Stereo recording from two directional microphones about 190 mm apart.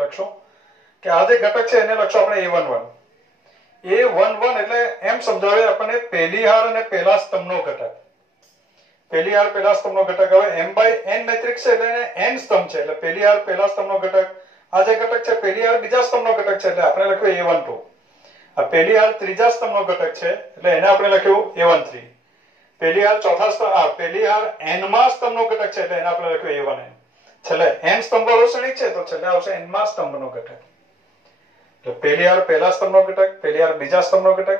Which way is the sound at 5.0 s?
5° right (ahead or behind).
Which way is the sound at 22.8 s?
5° right (ahead or behind).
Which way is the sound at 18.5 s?
5° right (ahead or behind).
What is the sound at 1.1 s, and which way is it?
Speech, centre (ahead or behind).